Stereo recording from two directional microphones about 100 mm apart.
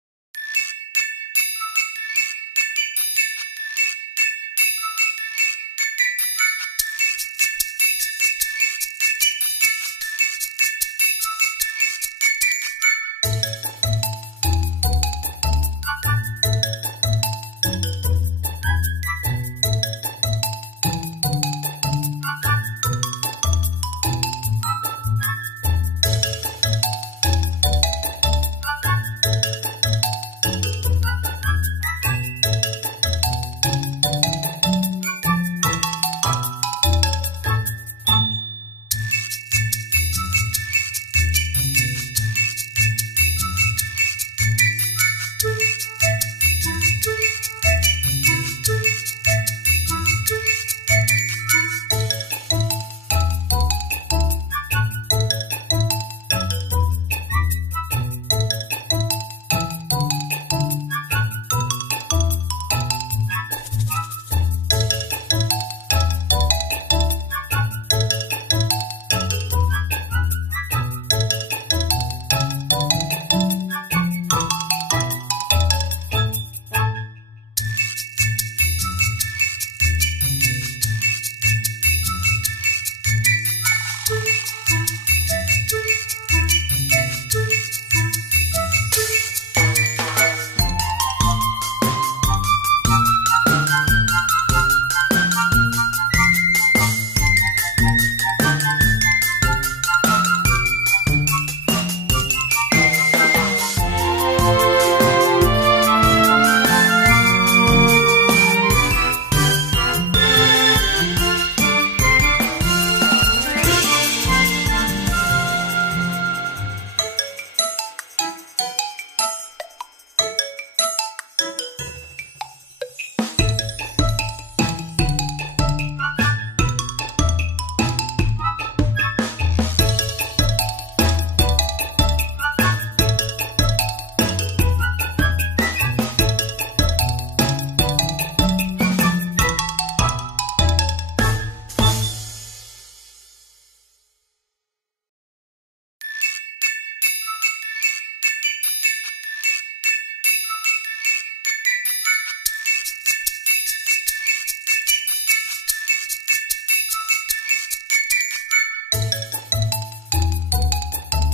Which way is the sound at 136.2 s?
20° left (ahead or behind).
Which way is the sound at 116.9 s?
20° left (ahead or behind).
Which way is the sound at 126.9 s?
15° left (ahead or behind).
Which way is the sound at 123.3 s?
20° left (ahead or behind).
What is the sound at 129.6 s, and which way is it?
Music, 20° left (ahead or behind).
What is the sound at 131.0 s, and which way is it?
Music, 20° left (ahead or behind).